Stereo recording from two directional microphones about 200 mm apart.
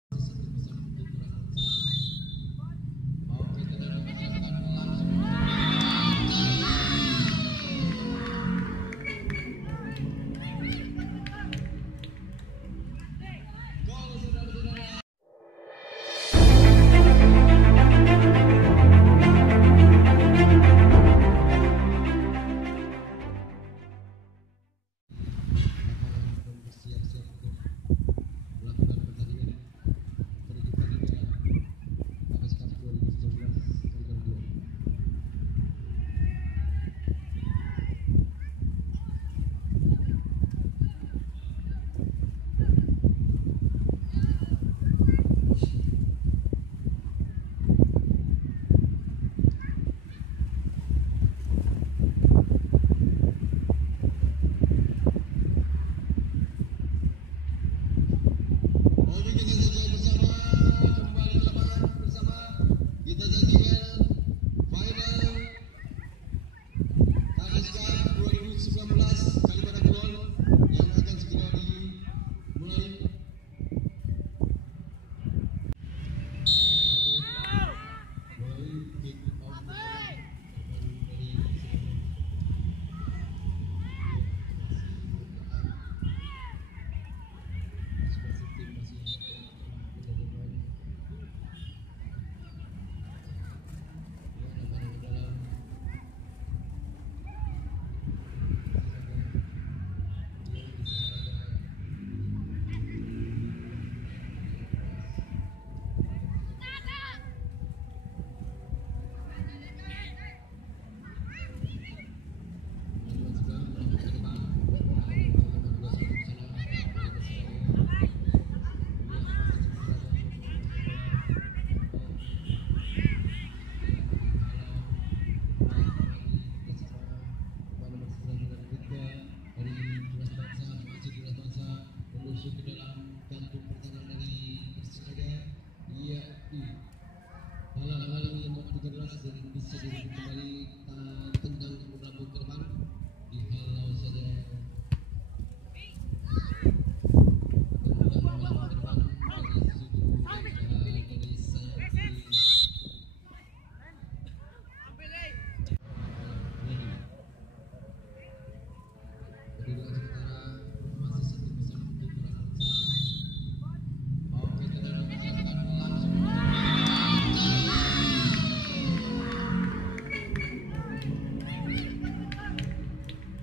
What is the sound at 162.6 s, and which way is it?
Smoke detector, centre (ahead or behind).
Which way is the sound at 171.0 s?
20° left (ahead or behind).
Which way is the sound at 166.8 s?
25° left (ahead or behind).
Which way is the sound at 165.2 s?
25° left (ahead or behind).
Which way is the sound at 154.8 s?
45° left (ahead or behind).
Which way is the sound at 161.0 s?
25° left (ahead or behind).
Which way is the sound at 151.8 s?
55° left (ahead or behind).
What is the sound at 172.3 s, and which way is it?
Music, 5° left (ahead or behind).